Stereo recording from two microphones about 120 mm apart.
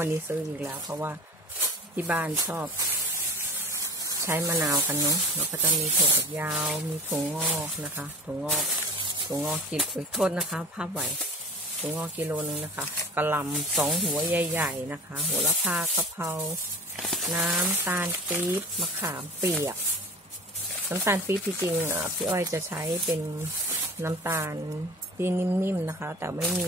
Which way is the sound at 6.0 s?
20° right (ahead or behind).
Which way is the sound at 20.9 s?
20° right (ahead or behind).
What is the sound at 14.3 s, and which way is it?
Speech, 15° right (ahead or behind).